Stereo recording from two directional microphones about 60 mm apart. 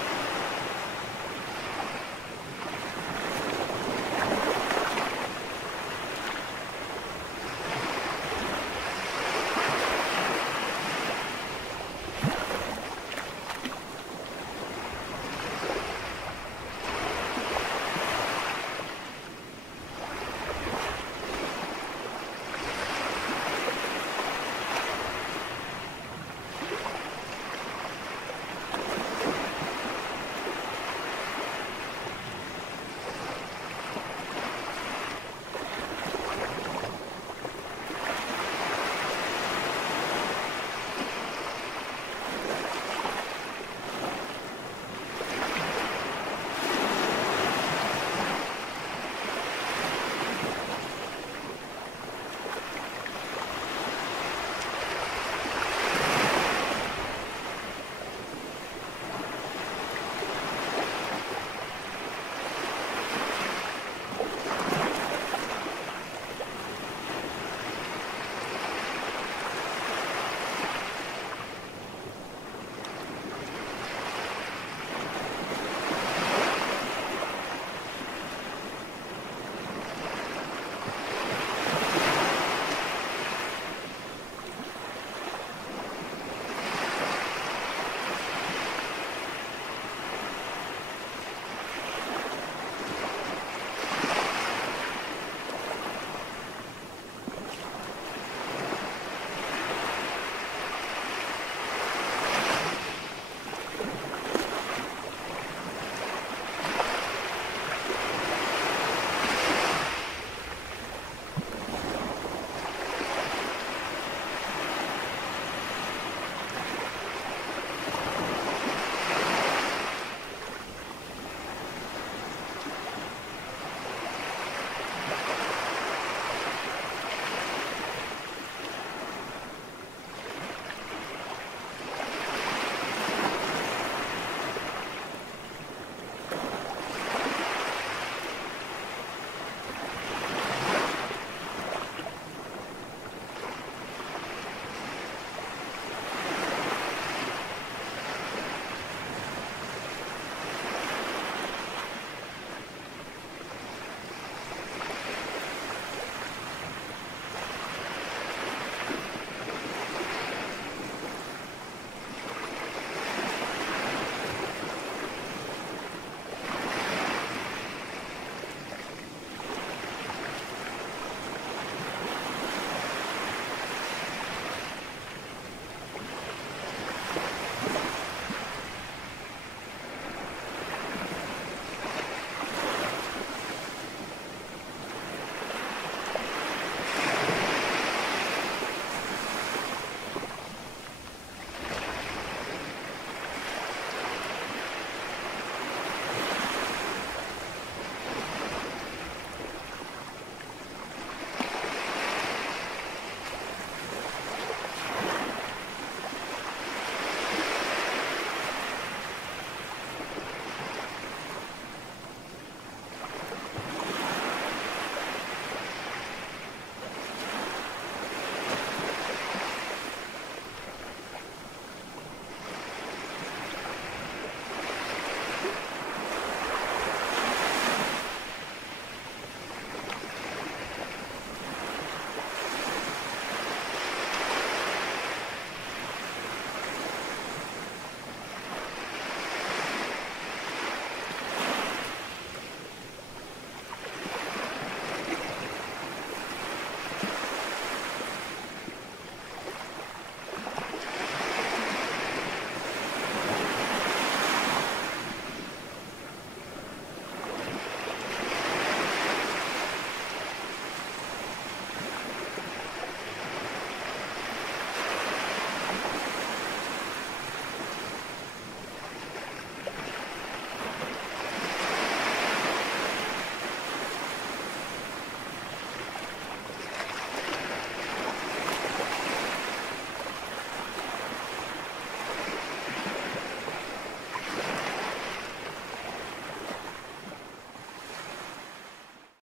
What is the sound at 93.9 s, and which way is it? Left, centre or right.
Waves, centre.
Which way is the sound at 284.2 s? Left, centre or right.
Centre.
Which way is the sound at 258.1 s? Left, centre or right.
Centre.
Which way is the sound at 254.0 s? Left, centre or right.
Right.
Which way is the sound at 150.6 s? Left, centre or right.
Centre.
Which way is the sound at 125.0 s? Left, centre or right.
Centre.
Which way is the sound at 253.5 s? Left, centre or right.
Right.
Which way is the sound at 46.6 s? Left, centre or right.
Left.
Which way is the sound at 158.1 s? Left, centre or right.
Centre.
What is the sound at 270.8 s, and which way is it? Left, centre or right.
Waves, centre.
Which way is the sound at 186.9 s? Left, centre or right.
Centre.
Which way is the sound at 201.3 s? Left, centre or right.
Centre.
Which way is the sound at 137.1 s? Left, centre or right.
Centre.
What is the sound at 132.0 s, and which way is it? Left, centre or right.
Stream, centre.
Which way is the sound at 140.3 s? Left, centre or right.
Centre.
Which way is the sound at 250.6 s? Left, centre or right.
Centre.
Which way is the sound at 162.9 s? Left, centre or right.
Centre.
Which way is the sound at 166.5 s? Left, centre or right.
Centre.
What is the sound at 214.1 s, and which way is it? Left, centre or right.
Waves, right.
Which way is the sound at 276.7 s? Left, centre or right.
Centre.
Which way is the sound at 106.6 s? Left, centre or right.
Centre.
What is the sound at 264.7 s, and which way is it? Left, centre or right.
Waves, centre.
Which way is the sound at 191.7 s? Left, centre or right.
Centre.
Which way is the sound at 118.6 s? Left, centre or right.
Centre.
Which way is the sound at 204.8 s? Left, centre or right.
Right.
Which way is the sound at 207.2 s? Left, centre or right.
Centre.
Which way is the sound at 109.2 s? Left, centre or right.
Centre.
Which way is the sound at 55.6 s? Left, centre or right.
Centre.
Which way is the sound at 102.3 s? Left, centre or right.
Centre.